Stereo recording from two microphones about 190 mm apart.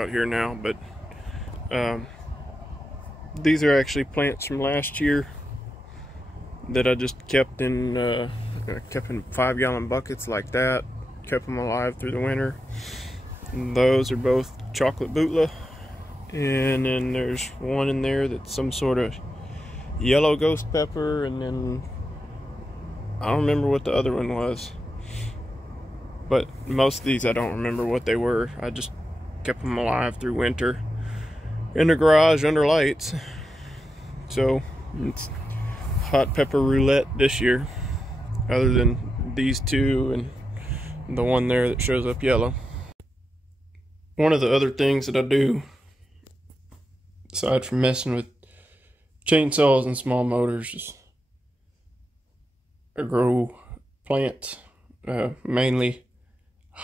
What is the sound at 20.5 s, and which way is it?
Speech, 15° left (ahead or behind).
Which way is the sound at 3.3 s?
Centre (ahead or behind).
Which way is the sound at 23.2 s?
5° left (ahead or behind).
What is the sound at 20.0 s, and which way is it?
Speech, centre (ahead or behind).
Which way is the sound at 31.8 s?
Centre (ahead or behind).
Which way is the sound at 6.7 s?
5° left (ahead or behind).